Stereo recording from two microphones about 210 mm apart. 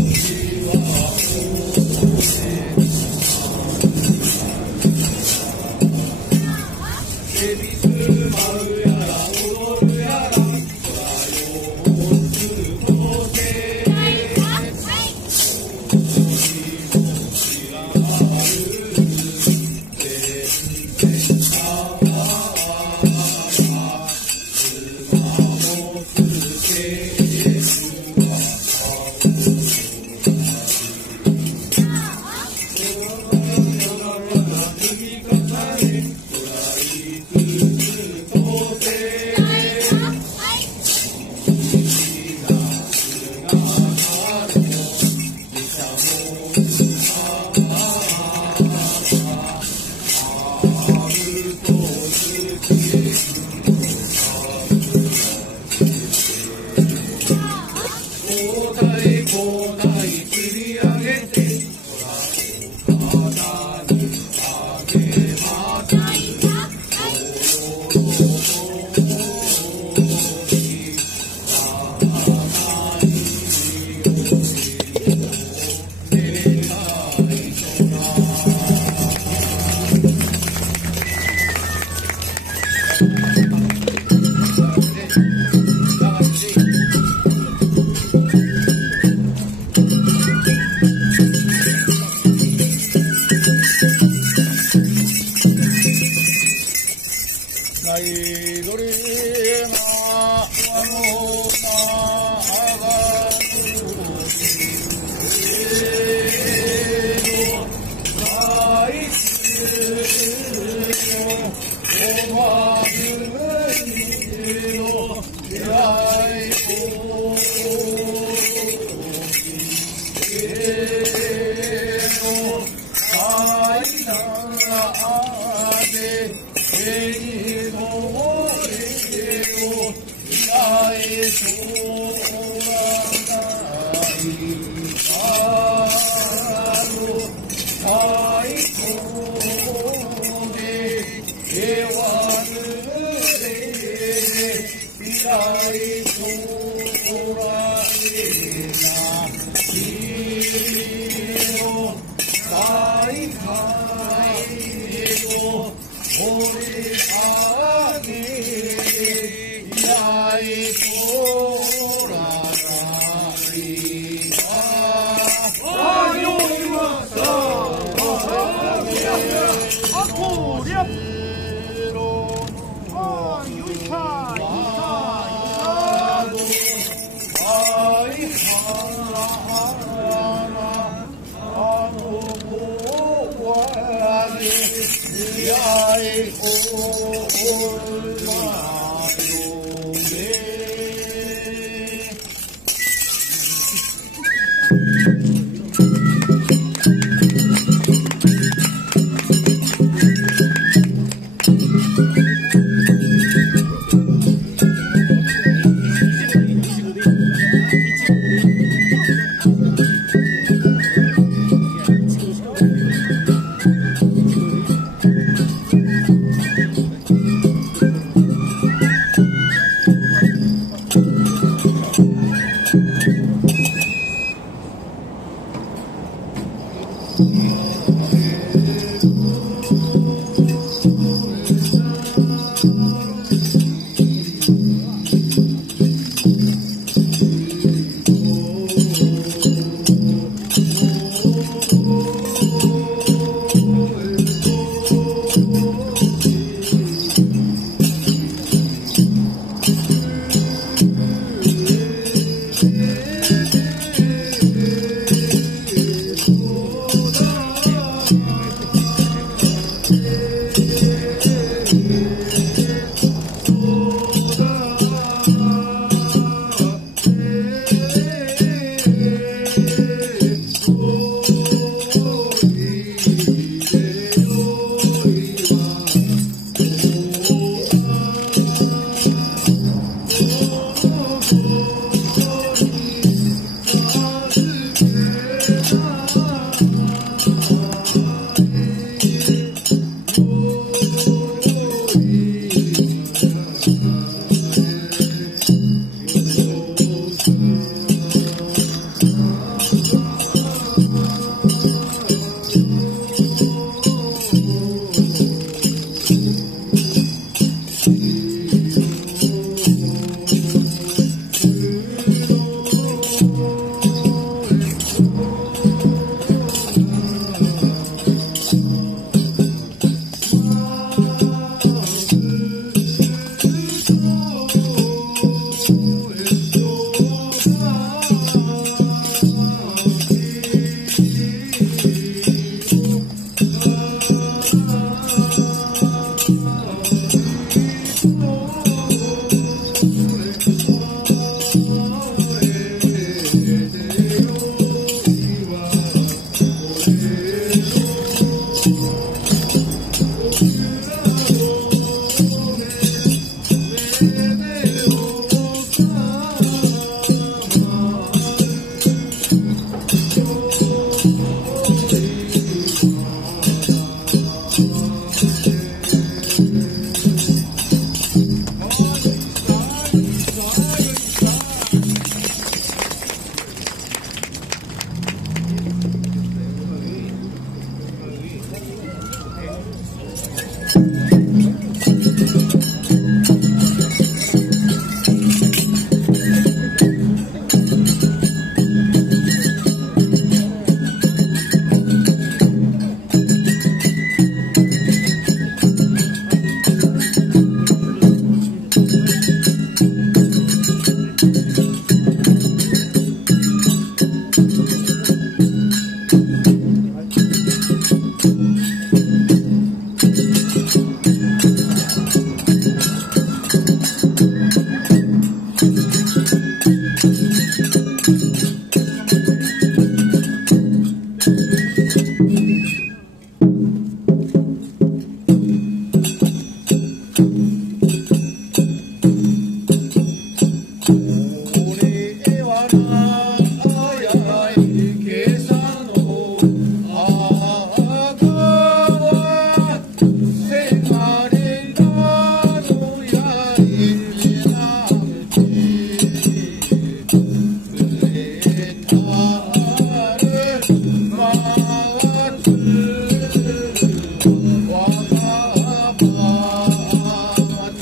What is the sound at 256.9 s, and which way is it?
Music, 35° right (ahead or behind).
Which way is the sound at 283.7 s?
30° right (ahead or behind).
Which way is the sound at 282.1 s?
35° right (ahead or behind).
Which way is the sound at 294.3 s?
35° right (ahead or behind).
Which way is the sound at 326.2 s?
35° right (ahead or behind).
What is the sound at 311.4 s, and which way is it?
Music, 55° right (ahead or behind).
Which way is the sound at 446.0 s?
40° right (ahead or behind).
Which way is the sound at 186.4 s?
20° right (ahead or behind).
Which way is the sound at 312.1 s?
40° right (ahead or behind).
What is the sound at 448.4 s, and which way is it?
Music, 45° right (ahead or behind).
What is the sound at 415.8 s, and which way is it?
Music, 50° right (ahead or behind).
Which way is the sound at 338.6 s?
35° right (ahead or behind).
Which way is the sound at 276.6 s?
30° right (ahead or behind).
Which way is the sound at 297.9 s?
35° right (ahead or behind).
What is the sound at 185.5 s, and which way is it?
Music, 40° right (ahead or behind).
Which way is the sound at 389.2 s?
50° right (ahead or behind).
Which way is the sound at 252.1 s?
30° right (ahead or behind).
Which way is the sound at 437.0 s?
50° right (ahead or behind).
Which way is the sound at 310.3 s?
35° right (ahead or behind).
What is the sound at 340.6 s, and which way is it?
Music, 35° right (ahead or behind).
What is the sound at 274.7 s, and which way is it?
Music, 35° right (ahead or behind).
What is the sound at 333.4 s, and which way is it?
Music, 35° right (ahead or behind).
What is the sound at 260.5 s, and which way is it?
Music, 35° right (ahead or behind).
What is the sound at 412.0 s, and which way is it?
Music, 45° right (ahead or behind).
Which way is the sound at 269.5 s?
30° right (ahead or behind).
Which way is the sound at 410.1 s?
45° right (ahead or behind).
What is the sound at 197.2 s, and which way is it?
Music, 40° right (ahead or behind).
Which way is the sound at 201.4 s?
40° right (ahead or behind).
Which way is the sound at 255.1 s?
35° right (ahead or behind).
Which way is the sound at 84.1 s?
40° right (ahead or behind).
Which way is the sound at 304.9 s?
30° right (ahead or behind).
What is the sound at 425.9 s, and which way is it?
Music, 40° right (ahead or behind).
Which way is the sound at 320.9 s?
35° right (ahead or behind).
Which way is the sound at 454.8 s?
45° right (ahead or behind).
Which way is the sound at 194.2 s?
45° right (ahead or behind).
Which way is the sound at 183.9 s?
40° right (ahead or behind).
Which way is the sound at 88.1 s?
55° right (ahead or behind).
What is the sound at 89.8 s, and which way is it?
Music, 35° right (ahead or behind).